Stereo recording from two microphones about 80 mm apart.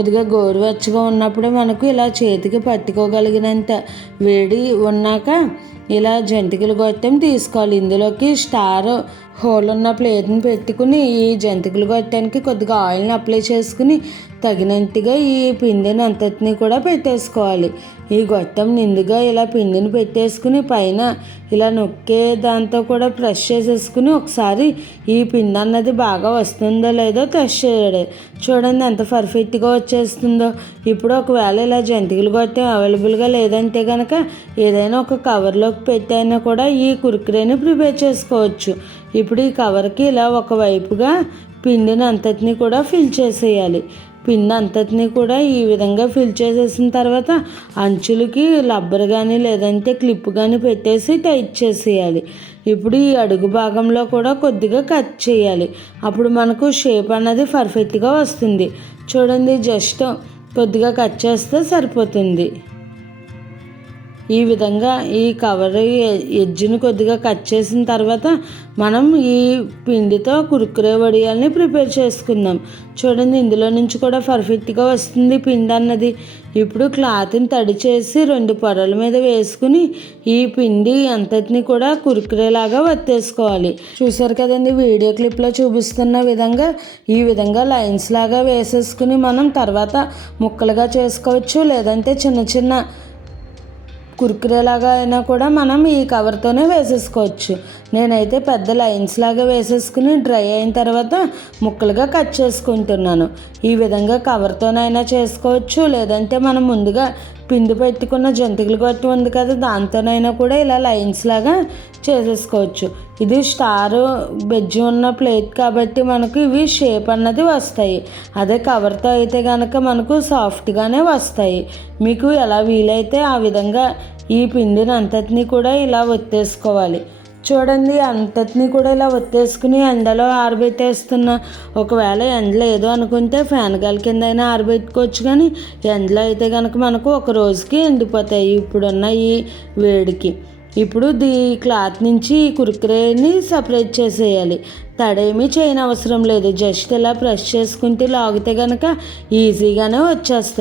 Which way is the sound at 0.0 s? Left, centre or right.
Right.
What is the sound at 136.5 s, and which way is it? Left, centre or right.
Speech, centre.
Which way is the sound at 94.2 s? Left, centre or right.
Right.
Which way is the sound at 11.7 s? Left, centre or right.
Right.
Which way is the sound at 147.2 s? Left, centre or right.
Right.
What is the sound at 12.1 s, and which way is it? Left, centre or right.
A woman's voice, right.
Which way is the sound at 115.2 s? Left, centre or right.
Right.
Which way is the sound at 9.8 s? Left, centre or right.
Right.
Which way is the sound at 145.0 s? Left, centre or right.
Right.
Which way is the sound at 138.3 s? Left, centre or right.
Left.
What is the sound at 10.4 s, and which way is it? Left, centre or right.
A woman's voice, right.